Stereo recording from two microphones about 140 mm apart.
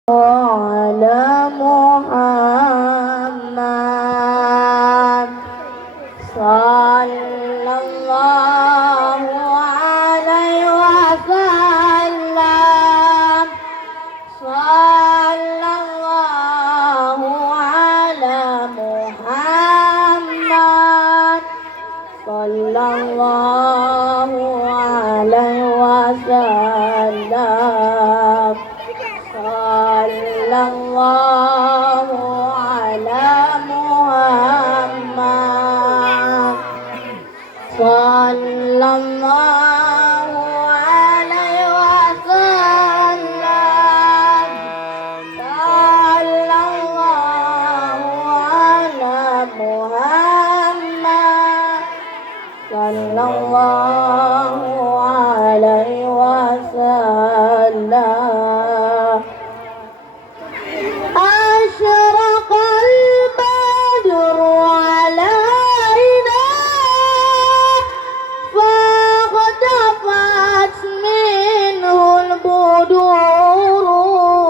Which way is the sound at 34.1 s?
20° left (ahead or behind).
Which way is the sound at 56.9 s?
20° left (ahead or behind).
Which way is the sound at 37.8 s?
30° left (ahead or behind).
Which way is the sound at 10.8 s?
20° left (ahead or behind).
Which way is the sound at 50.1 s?
20° left (ahead or behind).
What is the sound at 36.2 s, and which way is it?
Music, 25° left (ahead or behind).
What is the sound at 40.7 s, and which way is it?
Child singing, 30° left (ahead or behind).